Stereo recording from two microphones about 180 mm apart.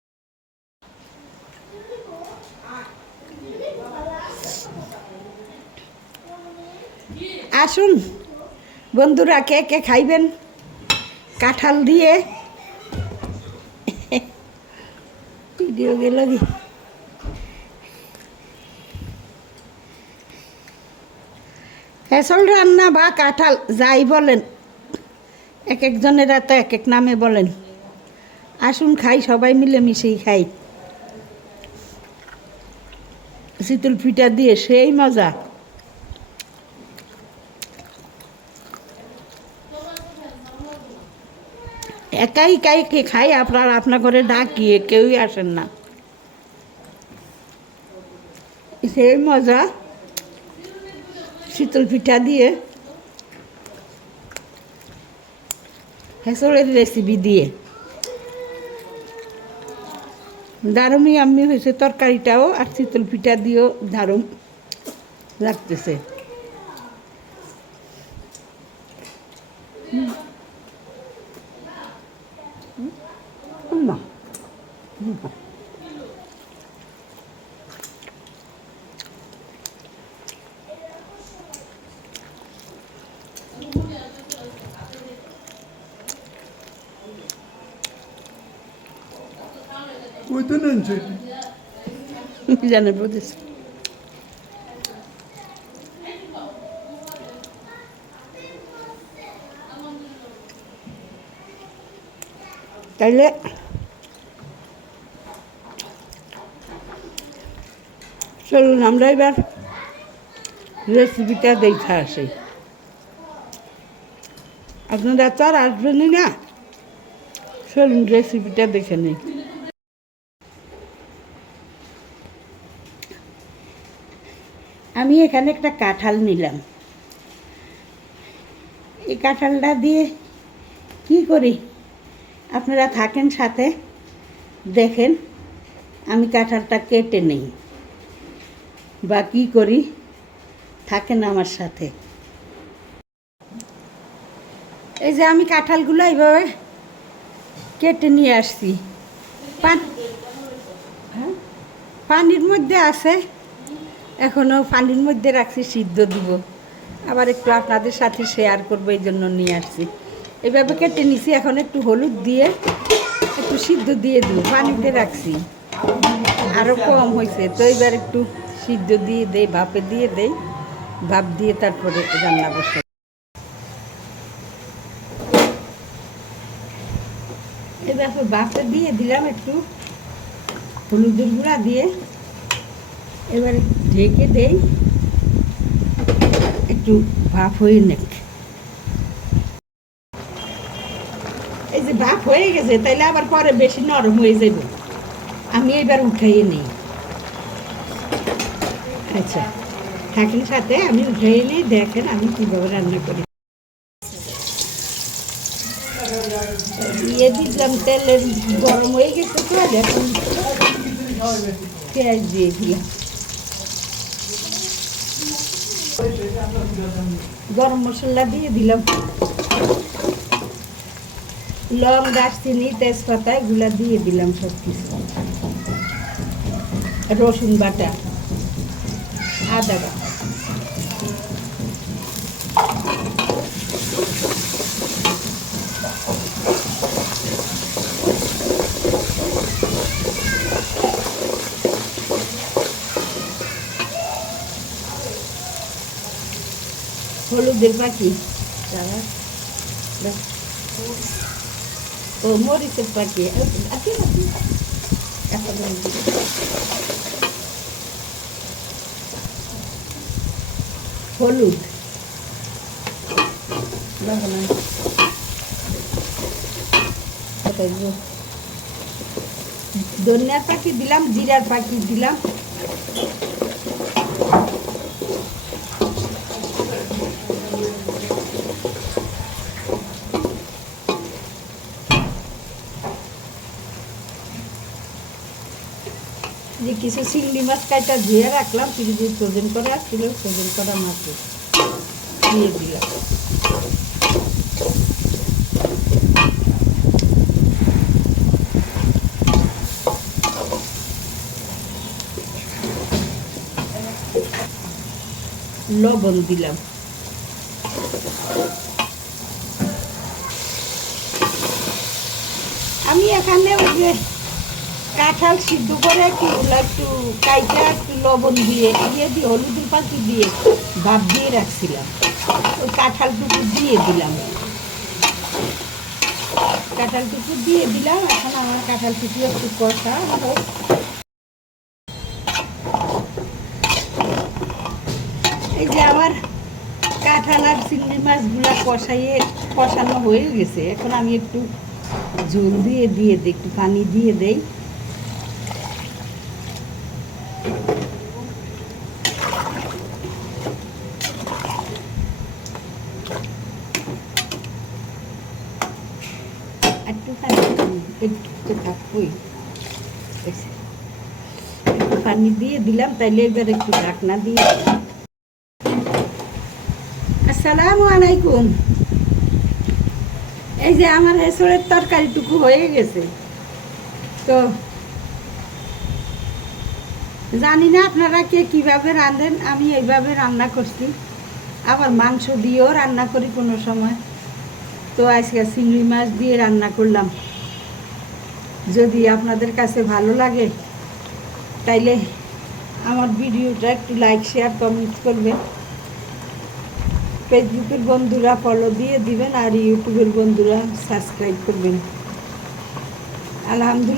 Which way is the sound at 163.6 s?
55° right (ahead or behind).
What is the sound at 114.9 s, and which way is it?
Speech, 50° right (ahead or behind).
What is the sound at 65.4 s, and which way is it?
A woman's voice, 55° right (ahead or behind).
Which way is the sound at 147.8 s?
65° right (ahead or behind).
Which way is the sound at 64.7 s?
55° right (ahead or behind).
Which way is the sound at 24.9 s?
55° right (ahead or behind).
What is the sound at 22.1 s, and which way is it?
Speech, 60° right (ahead or behind).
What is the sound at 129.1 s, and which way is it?
A woman's voice, 10° right (ahead or behind).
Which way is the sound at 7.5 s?
55° right (ahead or behind).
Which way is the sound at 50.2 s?
55° right (ahead or behind).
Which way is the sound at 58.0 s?
60° right (ahead or behind).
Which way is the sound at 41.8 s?
65° right (ahead or behind).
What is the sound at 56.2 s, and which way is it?
A woman's voice, 60° right (ahead or behind).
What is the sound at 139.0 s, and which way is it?
A woman's voice, 15° right (ahead or behind).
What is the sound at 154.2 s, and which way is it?
A woman's voice, 60° right (ahead or behind).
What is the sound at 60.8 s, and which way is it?
A woman's voice, 60° right (ahead or behind).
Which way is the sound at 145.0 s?
60° right (ahead or behind).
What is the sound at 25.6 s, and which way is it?
Speech, 55° right (ahead or behind).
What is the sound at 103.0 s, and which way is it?
Speech, 50° right (ahead or behind).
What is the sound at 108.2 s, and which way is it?
Speech, 45° right (ahead or behind).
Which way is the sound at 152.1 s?
60° right (ahead or behind).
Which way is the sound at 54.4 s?
55° right (ahead or behind).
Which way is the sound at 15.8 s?
50° right (ahead or behind).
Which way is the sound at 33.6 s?
60° right (ahead or behind).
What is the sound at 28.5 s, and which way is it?
Speech, 55° right (ahead or behind).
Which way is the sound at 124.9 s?
10° right (ahead or behind).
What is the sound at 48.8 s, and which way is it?
A woman's voice, 55° right (ahead or behind).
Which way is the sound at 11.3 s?
60° right (ahead or behind).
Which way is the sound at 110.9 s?
50° right (ahead or behind).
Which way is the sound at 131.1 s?
10° right (ahead or behind).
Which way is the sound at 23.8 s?
60° right (ahead or behind).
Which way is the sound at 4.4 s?
55° right (ahead or behind).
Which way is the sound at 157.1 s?
60° right (ahead or behind).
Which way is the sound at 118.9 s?
45° right (ahead or behind).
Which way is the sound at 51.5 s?
50° right (ahead or behind).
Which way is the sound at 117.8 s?
50° right (ahead or behind).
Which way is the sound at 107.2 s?
50° right (ahead or behind).